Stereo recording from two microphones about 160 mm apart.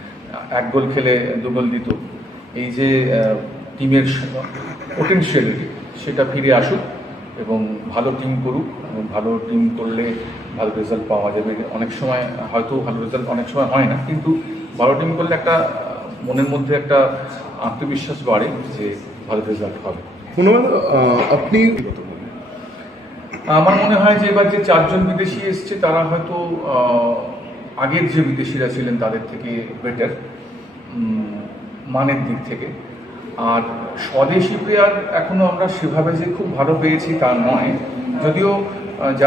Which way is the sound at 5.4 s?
30° right (ahead or behind).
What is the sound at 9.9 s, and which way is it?
A man's voice, 20° right (ahead or behind).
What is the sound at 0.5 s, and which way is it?
A man's voice, 30° right (ahead or behind).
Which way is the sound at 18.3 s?
20° right (ahead or behind).